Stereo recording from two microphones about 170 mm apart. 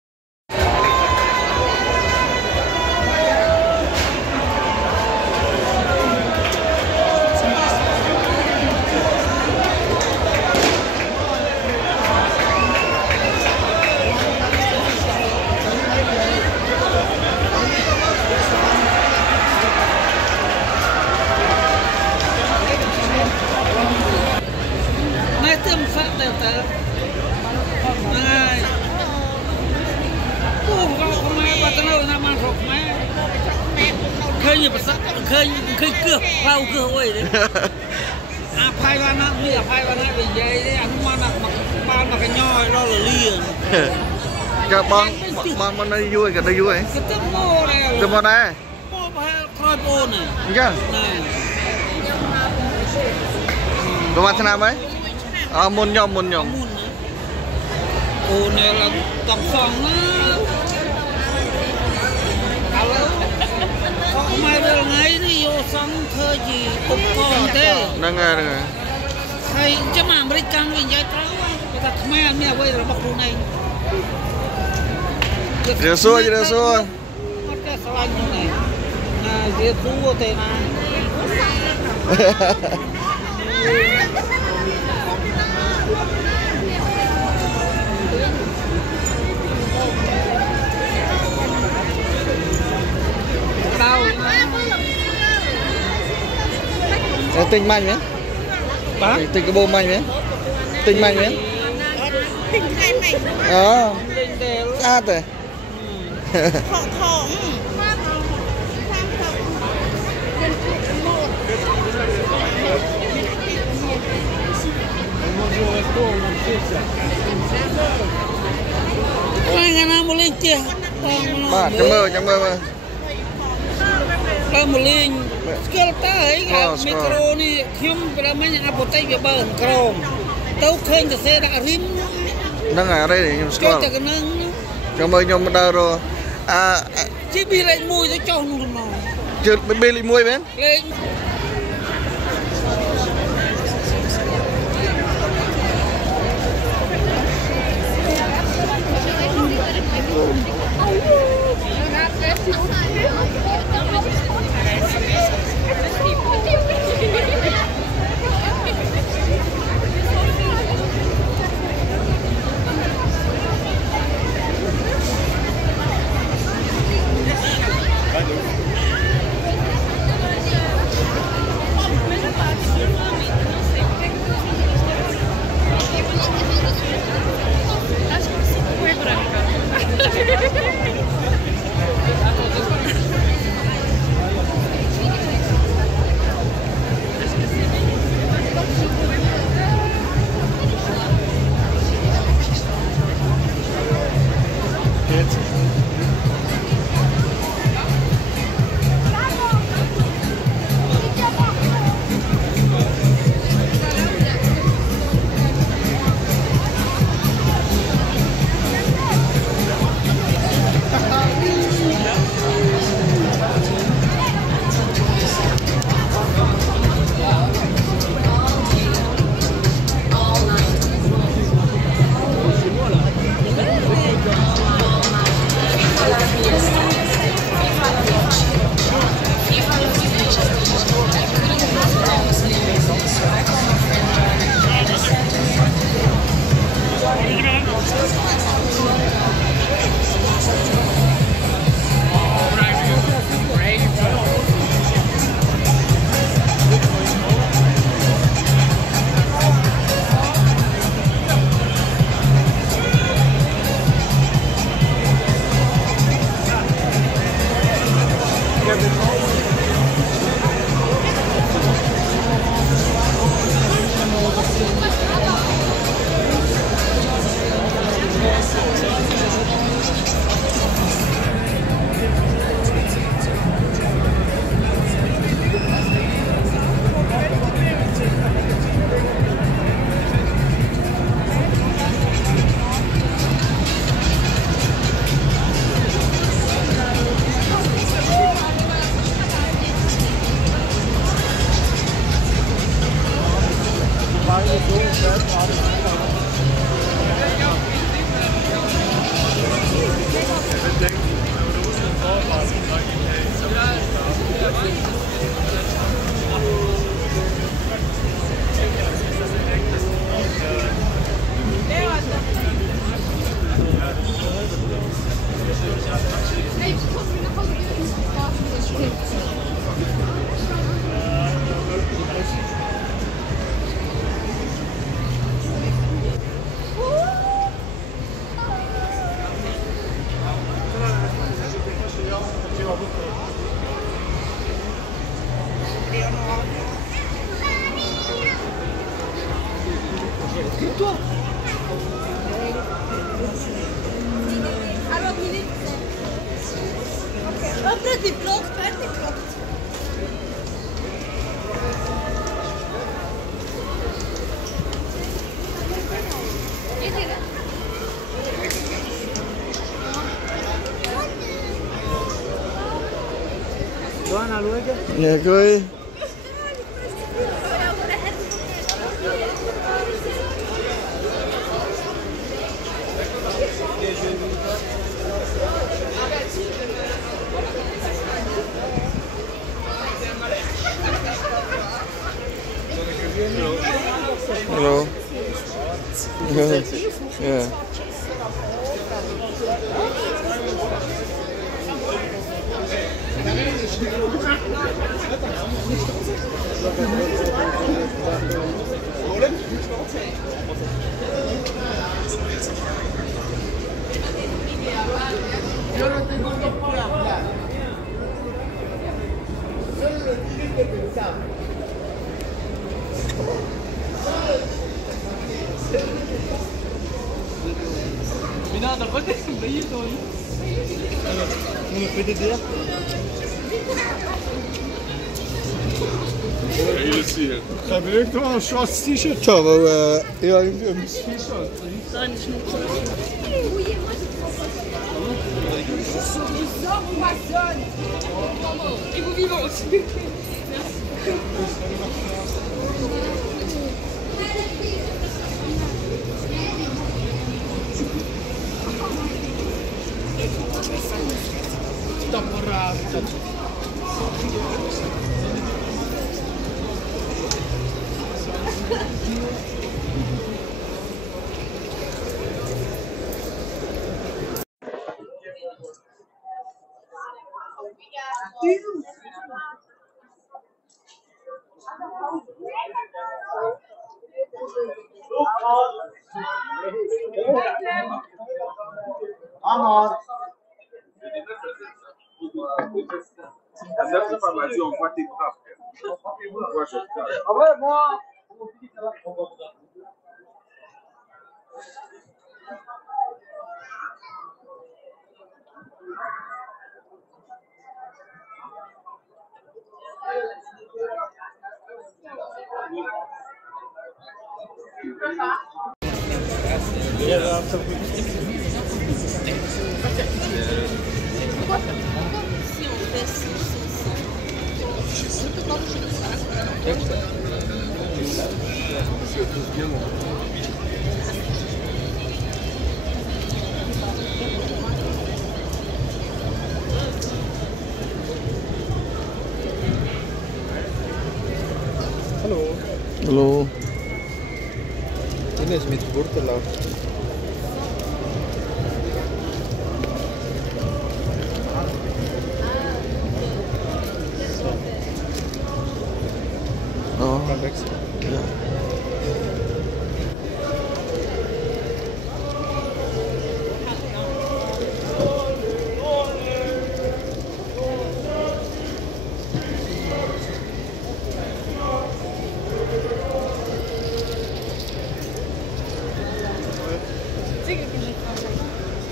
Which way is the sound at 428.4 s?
20° left (ahead or behind).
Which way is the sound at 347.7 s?
75° left (ahead or behind).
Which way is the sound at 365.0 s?
45° left (ahead or behind).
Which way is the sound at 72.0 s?
60° left (ahead or behind).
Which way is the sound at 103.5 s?
35° left (ahead or behind).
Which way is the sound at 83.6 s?
70° left (ahead or behind).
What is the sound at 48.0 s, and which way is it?
Speech, 15° left (ahead or behind).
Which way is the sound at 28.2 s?
60° left (ahead or behind).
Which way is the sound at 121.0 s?
75° left (ahead or behind).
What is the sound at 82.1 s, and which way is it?
Speech, 30° left (ahead or behind).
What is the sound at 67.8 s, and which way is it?
Speech, 5° left (ahead or behind).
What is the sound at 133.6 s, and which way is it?
Speech, 65° left (ahead or behind).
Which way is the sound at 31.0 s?
70° left (ahead or behind).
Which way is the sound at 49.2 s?
60° left (ahead or behind).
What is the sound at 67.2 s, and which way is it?
Speech, 55° left (ahead or behind).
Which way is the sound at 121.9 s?
15° left (ahead or behind).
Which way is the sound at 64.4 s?
65° left (ahead or behind).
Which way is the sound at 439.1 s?
60° left (ahead or behind).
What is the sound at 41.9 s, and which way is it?
Speech, 70° left (ahead or behind).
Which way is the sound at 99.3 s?
35° left (ahead or behind).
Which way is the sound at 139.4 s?
5° left (ahead or behind).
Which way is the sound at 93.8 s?
80° left.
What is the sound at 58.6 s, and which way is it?
Speech, 60° left (ahead or behind).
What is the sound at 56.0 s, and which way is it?
Speech, 10° left (ahead or behind).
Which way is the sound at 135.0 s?
20° left (ahead or behind).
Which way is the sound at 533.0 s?
35° left (ahead or behind).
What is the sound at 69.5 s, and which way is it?
Speech, 60° left (ahead or behind).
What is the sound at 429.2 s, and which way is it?
Speech, centre (ahead or behind).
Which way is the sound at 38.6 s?
65° left (ahead or behind).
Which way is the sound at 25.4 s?
65° left (ahead or behind).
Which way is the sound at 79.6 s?
70° left (ahead or behind).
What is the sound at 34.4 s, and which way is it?
Speech, 65° left (ahead or behind).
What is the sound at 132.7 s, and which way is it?
A man's voice, 15° left (ahead or behind).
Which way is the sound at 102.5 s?
90° left.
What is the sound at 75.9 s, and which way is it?
Speech, 20° left (ahead or behind).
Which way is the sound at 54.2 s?
15° left (ahead or behind).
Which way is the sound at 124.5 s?
60° left (ahead or behind).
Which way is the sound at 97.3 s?
35° left (ahead or behind).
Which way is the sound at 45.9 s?
15° left (ahead or behind).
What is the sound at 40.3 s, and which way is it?
Speech, 70° left (ahead or behind).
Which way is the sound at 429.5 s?
25° right (ahead or behind).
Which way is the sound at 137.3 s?
65° left (ahead or behind).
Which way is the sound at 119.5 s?
55° left (ahead or behind).